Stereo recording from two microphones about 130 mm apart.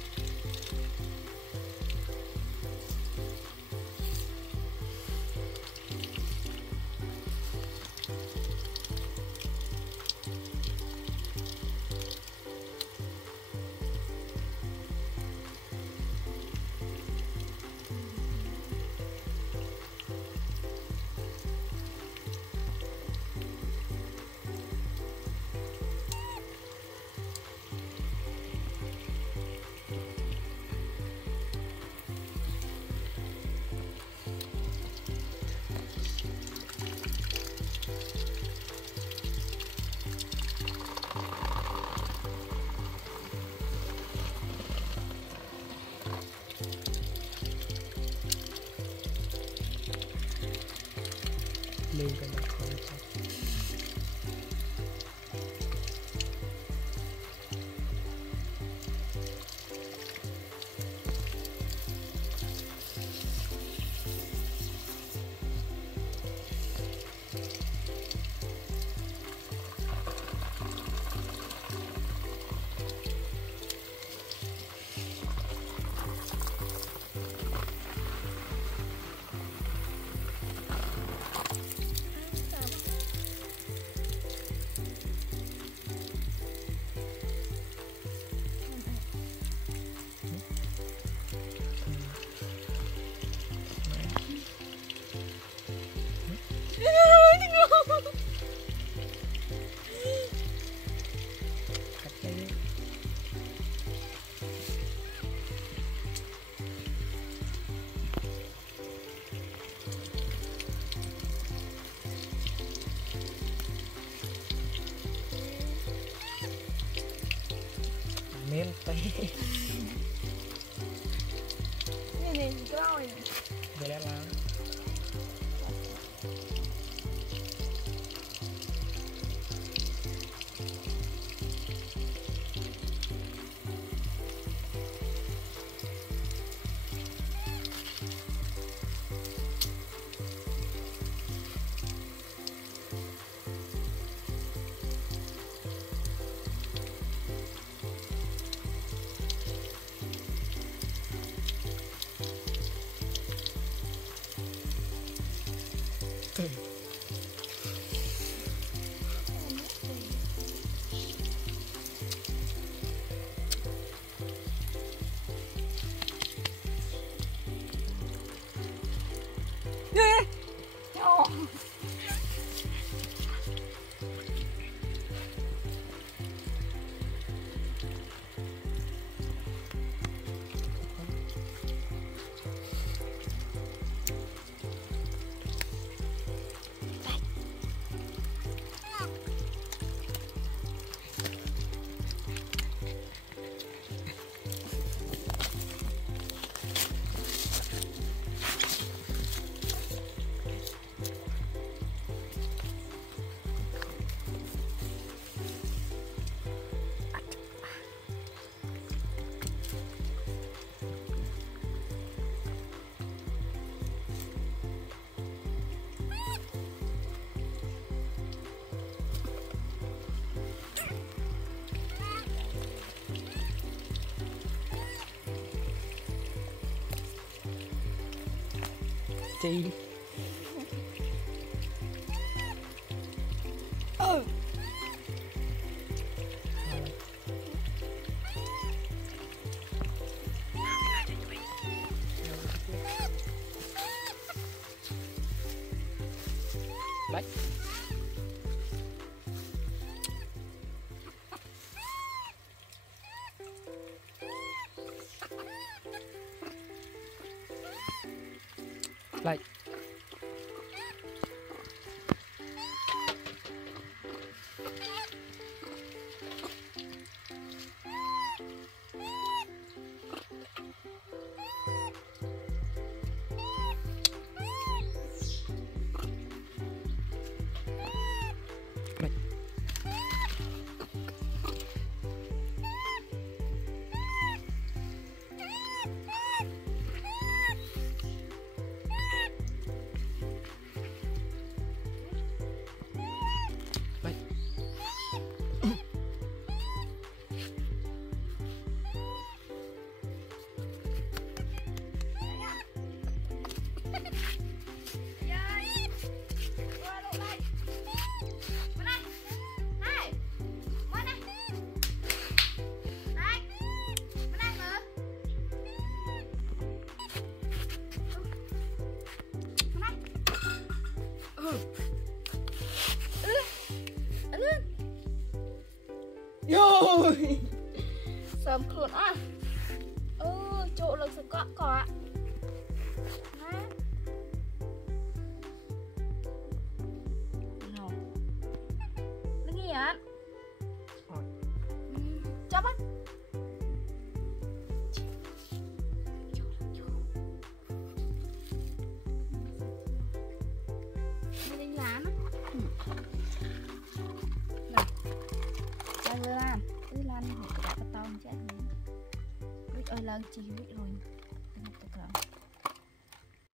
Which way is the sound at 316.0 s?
5° right (ahead or behind).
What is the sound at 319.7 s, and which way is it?
Music, 20° right (ahead or behind).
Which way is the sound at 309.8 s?
10° right (ahead or behind).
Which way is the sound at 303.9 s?
Centre (ahead or behind).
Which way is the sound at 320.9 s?
Centre (ahead or behind).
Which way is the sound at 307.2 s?
Centre (ahead or behind).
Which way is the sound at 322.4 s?
55° right (ahead or behind).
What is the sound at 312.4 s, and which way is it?
Music, 15° right (ahead or behind).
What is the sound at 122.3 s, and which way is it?
Speech, 65° right (ahead or behind).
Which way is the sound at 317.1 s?
10° left (ahead or behind).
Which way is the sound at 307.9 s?
10° right (ahead or behind).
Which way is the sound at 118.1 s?
10° right (ahead or behind).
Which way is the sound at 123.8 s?
15° right (ahead or behind).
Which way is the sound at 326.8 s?
55° right (ahead or behind).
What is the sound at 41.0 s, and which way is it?
Sewing machine, centre (ahead or behind).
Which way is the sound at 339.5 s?
15° right (ahead or behind).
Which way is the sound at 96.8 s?
85° right.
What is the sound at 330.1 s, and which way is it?
Music, 30° right (ahead or behind).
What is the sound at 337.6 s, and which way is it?
Music, centre (ahead or behind).